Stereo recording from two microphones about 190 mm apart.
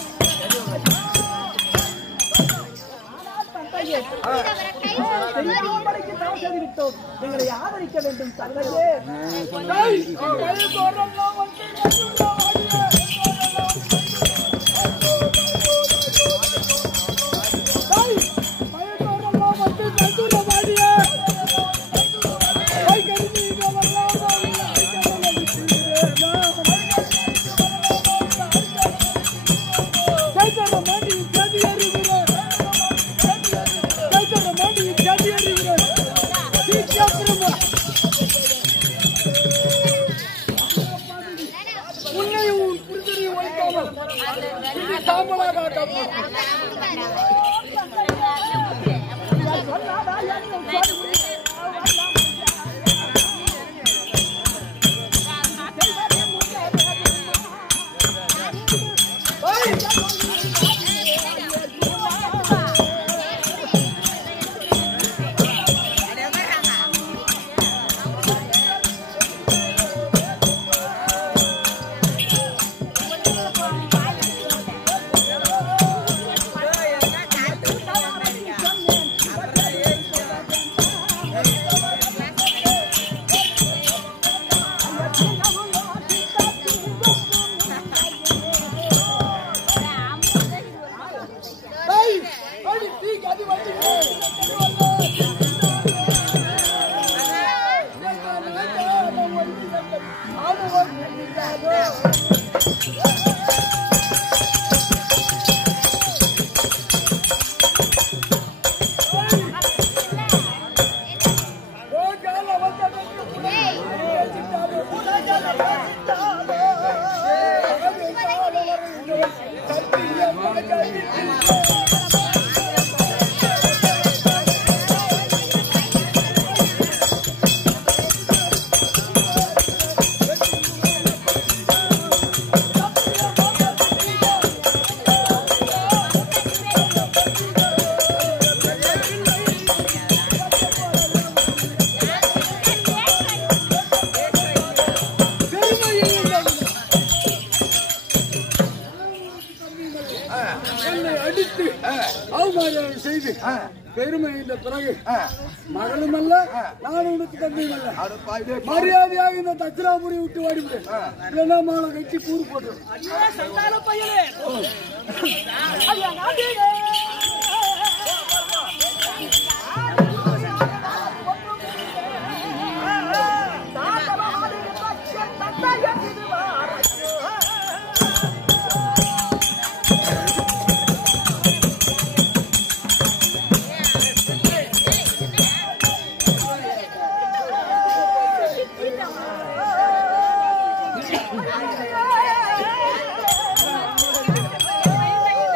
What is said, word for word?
எங்களை ஆதரிக்க வேண்டும் தந்தையே. பெருமையின் பிறகு மகளும் அல்ல நான் உனக்கு தந்தையும் அல்ல. மரியாதையாக இந்த தட்சிணாபுரி விட்டு வாடிவிட்டேன். இல்லைன்னா மாலை கட்சி கூறு போட்டு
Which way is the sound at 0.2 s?
10° right (ahead or behind).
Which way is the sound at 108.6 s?
20° right (ahead or behind).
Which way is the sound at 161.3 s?
15° right (ahead or behind).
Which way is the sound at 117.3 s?
65° left (ahead or behind).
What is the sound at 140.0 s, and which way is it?
Music, 10° right (ahead or behind).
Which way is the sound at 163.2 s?
60° left (ahead or behind).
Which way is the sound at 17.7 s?
10° right (ahead or behind).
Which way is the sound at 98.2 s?
25° right (ahead or behind).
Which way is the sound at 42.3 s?
5° left (ahead or behind).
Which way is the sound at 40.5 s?
40° right (ahead or behind).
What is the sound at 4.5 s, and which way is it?
Chatter, 40° left (ahead or behind).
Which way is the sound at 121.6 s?
15° right (ahead or behind).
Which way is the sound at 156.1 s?
15° right (ahead or behind).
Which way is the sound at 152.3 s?
15° right (ahead or behind).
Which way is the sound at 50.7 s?
5° right (ahead or behind).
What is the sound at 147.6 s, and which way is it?
Music, 60° right (ahead or behind).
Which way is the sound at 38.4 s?
60° right (ahead or behind).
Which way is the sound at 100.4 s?
20° right (ahead or behind).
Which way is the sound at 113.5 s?
45° left (ahead or behind).